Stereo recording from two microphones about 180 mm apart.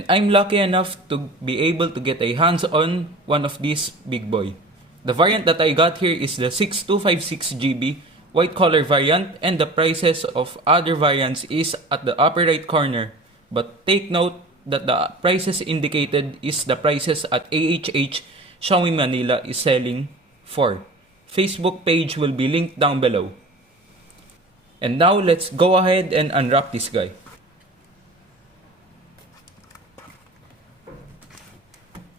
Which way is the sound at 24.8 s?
30° right (ahead or behind).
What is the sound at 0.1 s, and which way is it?
Speech, 30° right (ahead or behind).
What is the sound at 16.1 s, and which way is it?
A man's voice, 30° right (ahead or behind).